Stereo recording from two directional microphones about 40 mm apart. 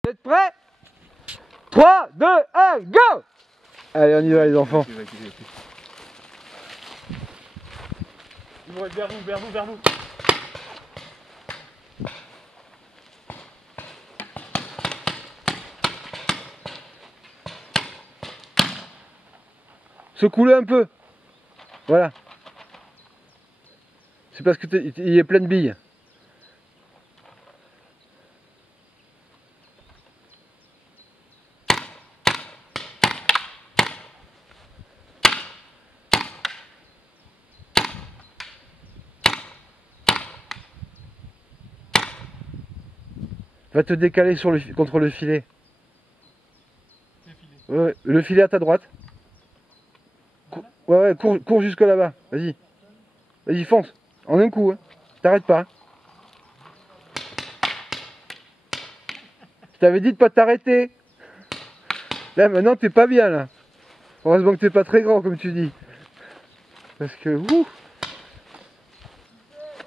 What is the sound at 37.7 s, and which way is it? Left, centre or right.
Chop, centre.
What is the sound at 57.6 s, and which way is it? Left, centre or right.
Tap, centre.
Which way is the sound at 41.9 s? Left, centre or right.
Centre.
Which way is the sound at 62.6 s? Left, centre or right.
Right.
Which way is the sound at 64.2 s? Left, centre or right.
Right.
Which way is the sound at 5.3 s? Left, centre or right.
Centre.